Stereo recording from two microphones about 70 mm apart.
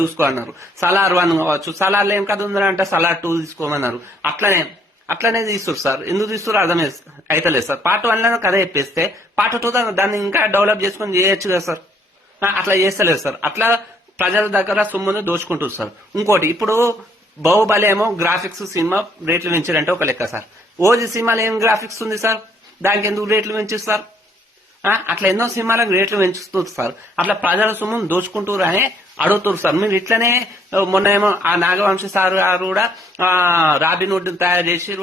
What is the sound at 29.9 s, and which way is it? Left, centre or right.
A man's voice, right.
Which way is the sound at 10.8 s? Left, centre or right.
Right.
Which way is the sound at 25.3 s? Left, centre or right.
Right.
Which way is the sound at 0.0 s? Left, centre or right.
Right.